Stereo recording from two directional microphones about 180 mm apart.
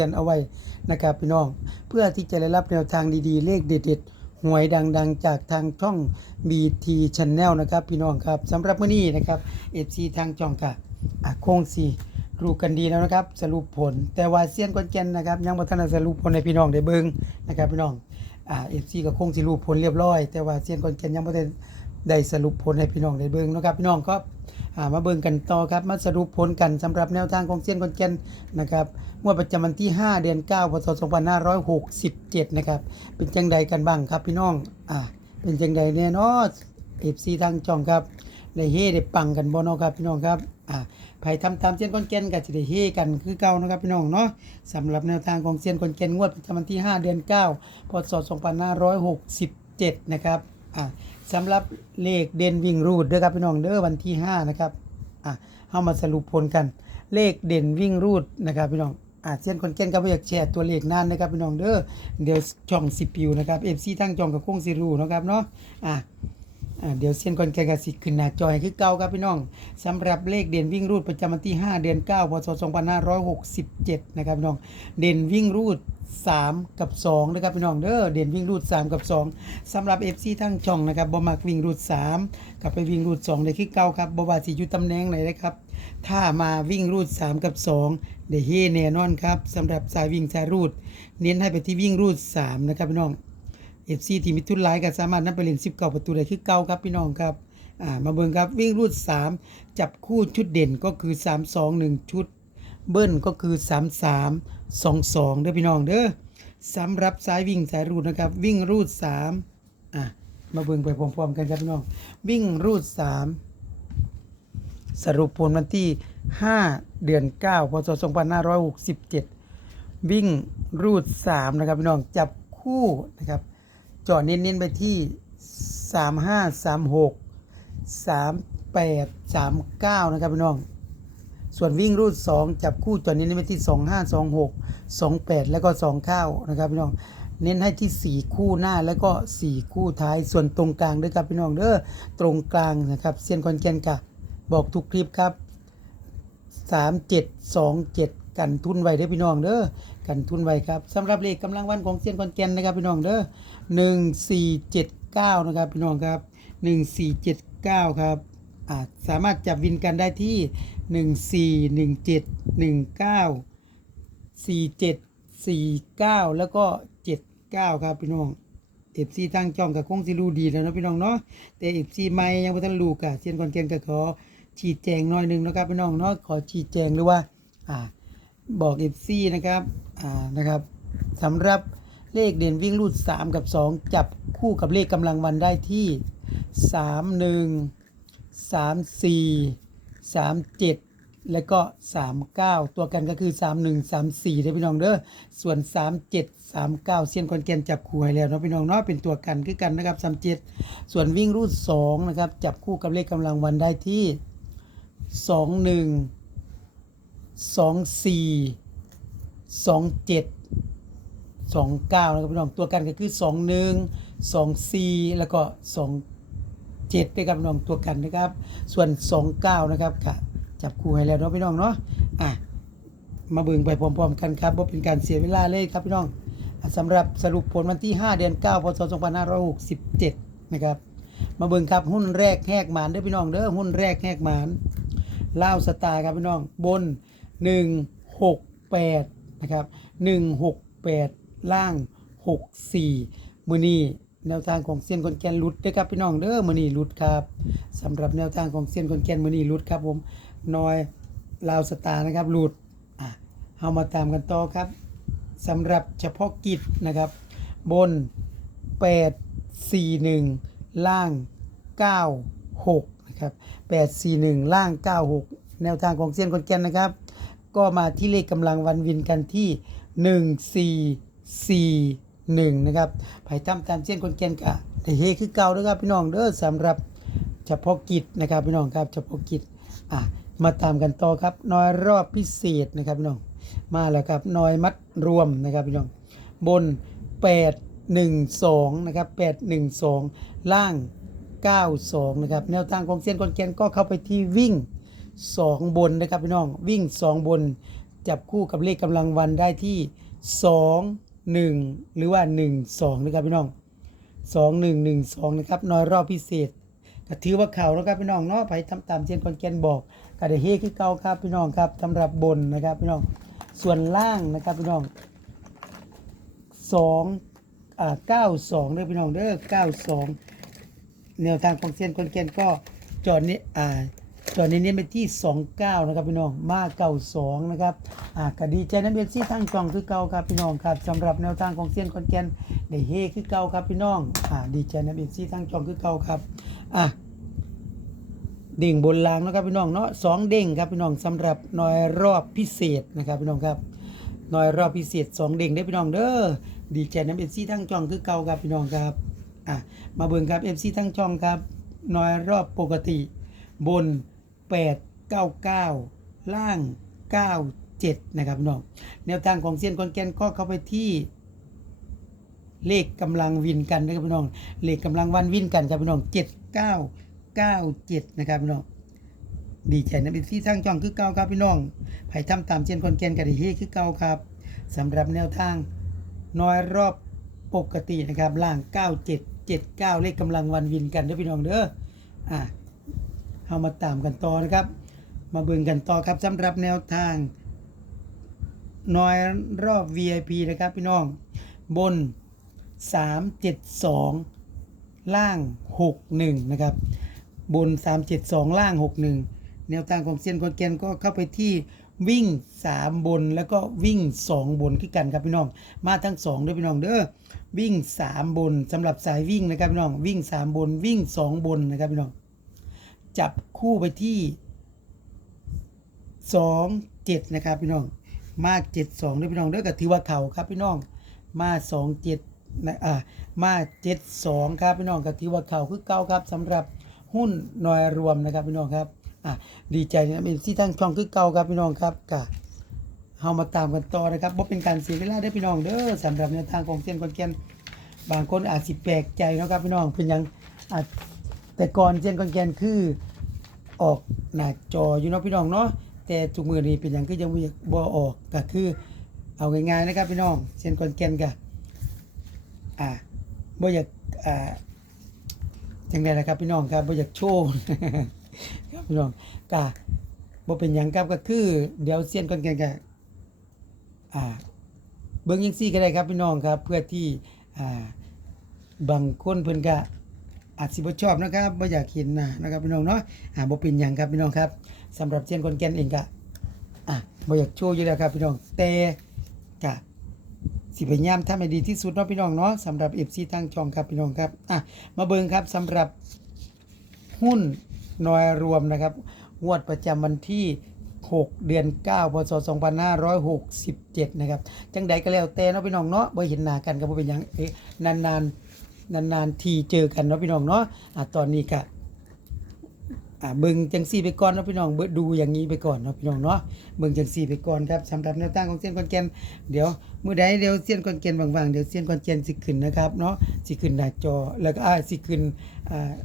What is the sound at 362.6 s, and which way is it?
Speech, 35° right (ahead or behind).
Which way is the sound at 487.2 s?
30° right (ahead or behind).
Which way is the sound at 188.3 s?
25° right (ahead or behind).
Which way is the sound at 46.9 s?
30° right (ahead or behind).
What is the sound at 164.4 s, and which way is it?
Speech, 30° right (ahead or behind).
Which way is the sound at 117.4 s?
10° right (ahead or behind).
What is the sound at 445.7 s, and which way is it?
Speech, 30° right (ahead or behind).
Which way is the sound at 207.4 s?
25° right (ahead or behind).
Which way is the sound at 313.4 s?
30° right (ahead or behind).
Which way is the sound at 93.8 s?
40° right (ahead or behind).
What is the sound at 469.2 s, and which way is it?
Speech, 35° right (ahead or behind).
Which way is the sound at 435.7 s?
55° right (ahead or behind).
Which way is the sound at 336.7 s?
30° right (ahead or behind).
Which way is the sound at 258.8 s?
25° right (ahead or behind).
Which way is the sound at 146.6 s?
20° right (ahead or behind).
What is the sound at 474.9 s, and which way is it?
Speech, 35° right (ahead or behind).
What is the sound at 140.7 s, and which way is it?
A woman's voice, 20° right (ahead or behind).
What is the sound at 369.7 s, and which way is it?
Speech, 45° right (ahead or behind).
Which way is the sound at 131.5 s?
15° right (ahead or behind).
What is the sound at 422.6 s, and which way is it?
A man's voice, 40° right (ahead or behind).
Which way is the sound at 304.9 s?
35° right (ahead or behind).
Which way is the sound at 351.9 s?
35° right (ahead or behind).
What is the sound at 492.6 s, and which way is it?
Speech, 30° right (ahead or behind).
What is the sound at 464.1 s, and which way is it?
Speech, 35° right (ahead or behind).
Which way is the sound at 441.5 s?
20° right (ahead or behind).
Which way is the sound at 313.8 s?
30° right (ahead or behind).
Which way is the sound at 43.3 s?
40° right (ahead or behind).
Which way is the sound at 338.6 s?
30° right (ahead or behind).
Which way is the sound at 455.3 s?
35° right (ahead or behind).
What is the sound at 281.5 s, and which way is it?
Speech, 30° right (ahead or behind).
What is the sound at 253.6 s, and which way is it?
Speech, 30° right (ahead or behind).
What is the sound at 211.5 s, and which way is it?
Speech, 25° right (ahead or behind).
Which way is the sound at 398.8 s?
55° right (ahead or behind).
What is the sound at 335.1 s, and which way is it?
A man's voice, 40° right (ahead or behind).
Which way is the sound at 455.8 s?
35° right (ahead or behind).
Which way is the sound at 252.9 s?
35° right (ahead or behind).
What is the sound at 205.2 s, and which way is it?
Speech, 30° right (ahead or behind).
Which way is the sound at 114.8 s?
5° right (ahead or behind).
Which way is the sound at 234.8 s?
30° right (ahead or behind).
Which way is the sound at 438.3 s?
35° right (ahead or behind).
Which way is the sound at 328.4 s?
25° right (ahead or behind).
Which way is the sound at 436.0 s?
40° right (ahead or behind).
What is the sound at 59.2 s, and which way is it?
Speech, 15° right (ahead or behind).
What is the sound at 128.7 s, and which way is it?
Speech, 25° right (ahead or behind).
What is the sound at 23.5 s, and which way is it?
Speech, 25° right (ahead or behind).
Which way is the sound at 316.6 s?
30° right (ahead or behind).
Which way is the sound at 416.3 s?
40° right (ahead or behind).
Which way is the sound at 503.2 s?
35° right (ahead or behind).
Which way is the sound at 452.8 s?
40° right (ahead or behind).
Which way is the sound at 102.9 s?
20° right (ahead or behind).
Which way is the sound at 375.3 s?
40° right (ahead or behind).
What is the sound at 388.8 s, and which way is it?
Speech, 45° right (ahead or behind).